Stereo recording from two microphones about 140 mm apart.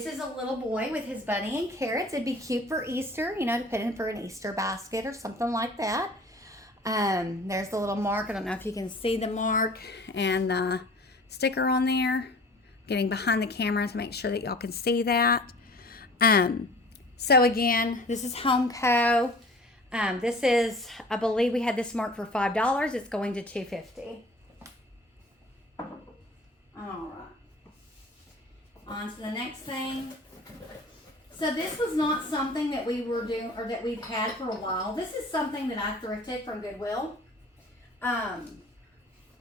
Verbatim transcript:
This is a little boy with his bunny and carrots. It'd be cute for Easter, you know, depending for an Easter basket or something like that. Um, there's the little mark. I don't know if you can see the mark and the sticker on there. Getting behind the camera to make sure that y'all can see that. Um, so again, this is Homeco. Um, this is, I believe we had this marked for five dollars. It's going to two fifty. All right. On to the next thing. So this was not something that we were doing or that we've had for a while. This is something that I thrifted from Goodwill. Um,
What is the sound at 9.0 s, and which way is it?
Speech, 45° left (ahead or behind).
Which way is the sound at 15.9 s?
90° left.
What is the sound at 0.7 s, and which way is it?
A woman's voice, 10° right (ahead or behind).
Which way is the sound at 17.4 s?
90° left.